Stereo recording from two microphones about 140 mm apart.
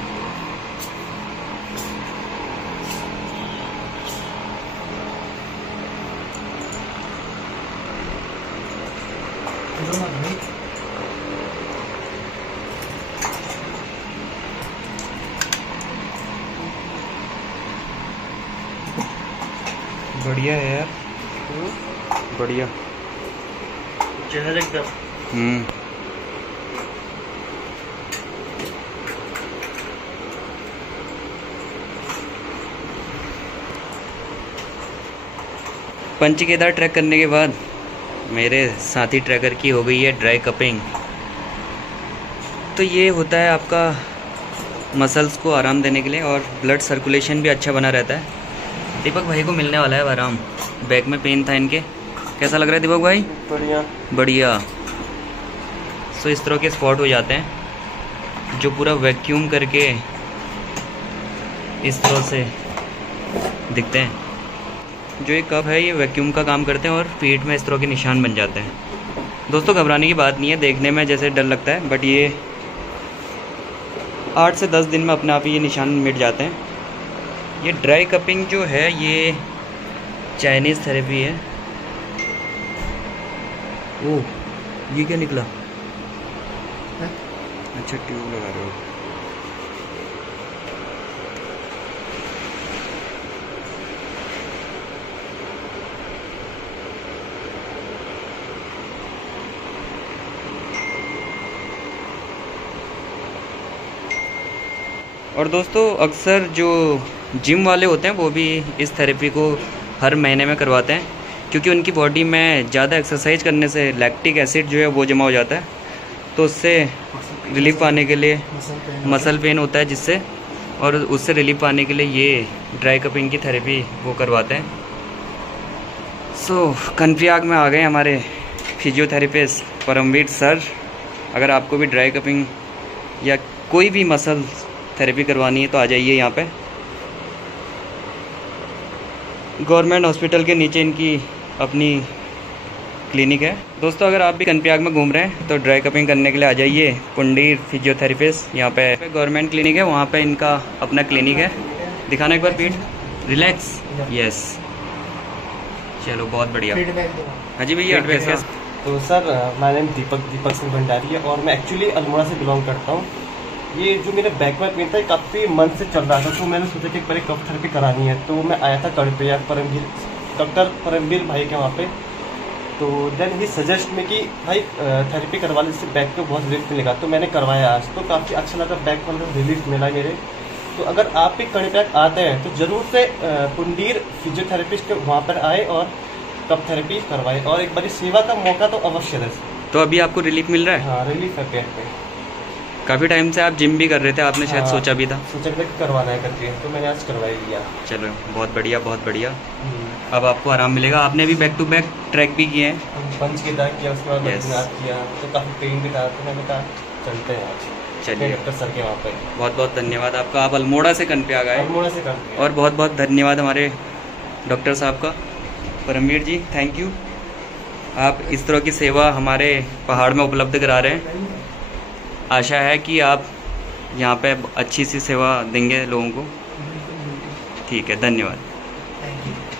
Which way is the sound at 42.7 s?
5° right (ahead or behind).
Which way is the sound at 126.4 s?
Centre (ahead or behind).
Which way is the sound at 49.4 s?
Centre (ahead or behind).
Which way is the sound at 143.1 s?
5° right (ahead or behind).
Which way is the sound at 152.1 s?
5° left (ahead or behind).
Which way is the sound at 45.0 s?
Centre (ahead or behind).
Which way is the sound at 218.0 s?
10° right (ahead or behind).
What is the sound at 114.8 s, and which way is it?
A man's voice, 5° right (ahead or behind).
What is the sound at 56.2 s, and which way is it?
Speech, 5° right (ahead or behind).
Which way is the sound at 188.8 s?
15° right (ahead or behind).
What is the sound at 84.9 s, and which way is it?
Speech, 20° right (ahead or behind).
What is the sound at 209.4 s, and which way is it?
A man's voice, centre (ahead or behind).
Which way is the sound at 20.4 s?
10° right (ahead or behind).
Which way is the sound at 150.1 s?
20° right (ahead or behind).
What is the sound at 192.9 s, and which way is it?
A man's voice, 5° right (ahead or behind).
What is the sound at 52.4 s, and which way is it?
Speech, 15° right (ahead or behind).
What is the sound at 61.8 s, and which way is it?
Speech, 5° right (ahead or behind).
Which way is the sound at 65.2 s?
5° right (ahead or behind).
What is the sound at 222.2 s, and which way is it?
A man's voice, centre (ahead or behind).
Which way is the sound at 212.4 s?
15° right (ahead or behind).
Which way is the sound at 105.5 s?
5° right (ahead or behind).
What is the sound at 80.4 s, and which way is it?
A man's voice, 5° right (ahead or behind).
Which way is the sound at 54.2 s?
15° right (ahead or behind).